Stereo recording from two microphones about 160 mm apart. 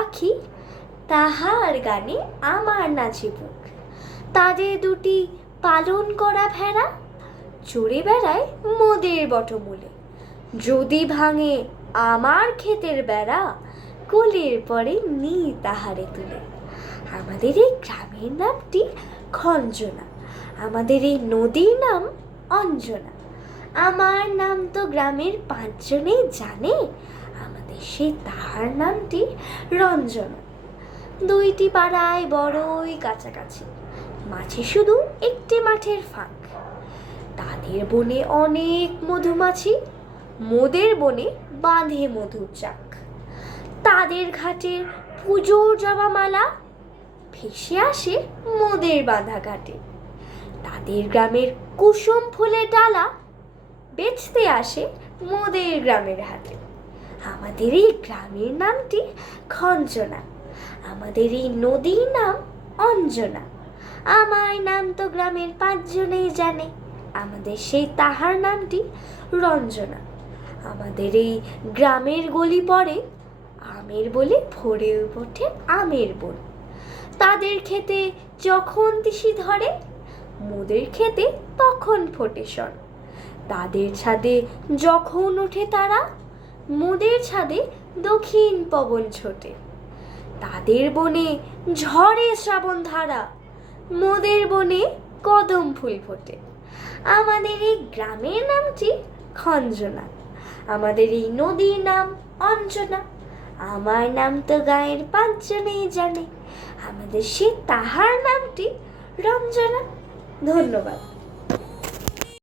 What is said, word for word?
পাখি তাহার গানে আমার নাচে বুক। তাদের দুটি পালন করা ভেড়া চড়ে বেড়ায় মোদের বটমূলে। যদি ভাঙে আমার ক্ষেতের বেড়া, কোলের পরে নি তাহারে তুলে। আমাদের এই গ্রামের নামটি খঞ্জনা, আমাদের এই নদীর নাম অঞ্জনা। আমার নাম তো গ্রামের পাঁচজনেই জানে, আমাদের সেই তাহার নামটি রঞ্জনা। দুইটি পাড়ায় বড়ই কাছাকাছি, মাঝে শুধু একটি মাঠের ফাঁক। তাদের বনে অনেক মধুমাছি, মোদের বনে বাঁধে মধুর চাক। তাদের ঘাটের পুজোর জবা মালা ভেসে আসে মোদের বাঁধা ঘাটে। তাদের গ্রামের কুসুম ফুলের ডালা বেচতে আসে মোদের গ্রামের হাটে। আমাদের এই গ্রামের নামটি খঞ্জনা, আমাদের এই নদীর নাম অঞ্জনা। আমার নাম তো গ্রামের পাঁচজনেই জানে, আমাদের সেই তাহার নামটি রঞ্জনা। আমাদের এই গ্রামের গলি পড়ে আমের বলে ভরে ওঠে আমের বন। তাদের খেতে যখন তিসি ধরে, মোদের খেতে তখন ফোটে শন। তাদের ছাদে যখন ওঠে তারা, মোদের ছাদে দক্ষিণ পবন ছোটে। তাদের বনে ঝড়ে শ্রাবণ ধারা, মোদের বনে কদম ফুল ফোটে। আমাদের এই গ্রামের নামটি খঞ্জনা, আমাদের এই নদীর নাম অঞ্জনা। আমার নাম তো গায়ের পাঁচজনেই জানে, আমাদের সে তাহার নামটি রঞ্জনা। ধন্যবাদ।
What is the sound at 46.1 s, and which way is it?
Child singing, 30° left (ahead or behind).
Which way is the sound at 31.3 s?
Centre (ahead or behind).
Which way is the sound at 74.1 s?
Centre (ahead or behind).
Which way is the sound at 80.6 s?
Centre (ahead or behind).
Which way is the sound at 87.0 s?
Centre (ahead or behind).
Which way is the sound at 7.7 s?
Centre (ahead or behind).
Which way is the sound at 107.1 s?
Centre (ahead or behind).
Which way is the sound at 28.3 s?
Centre (ahead or behind).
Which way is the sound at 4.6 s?
30° left (ahead or behind).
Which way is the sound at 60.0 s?
20° left (ahead or behind).